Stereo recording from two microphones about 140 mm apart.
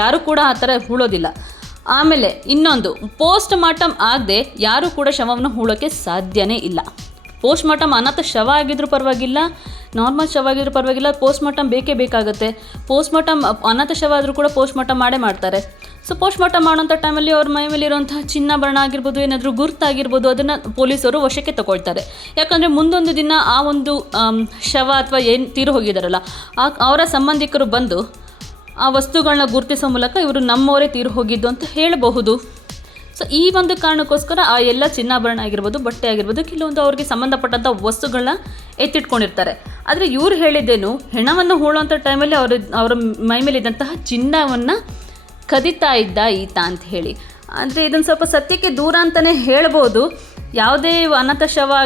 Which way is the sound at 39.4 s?
15° left (ahead or behind).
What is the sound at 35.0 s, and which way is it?
A woman's voice, 10° left (ahead or behind).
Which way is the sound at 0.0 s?
5° left (ahead or behind).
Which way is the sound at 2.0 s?
25° right (ahead or behind).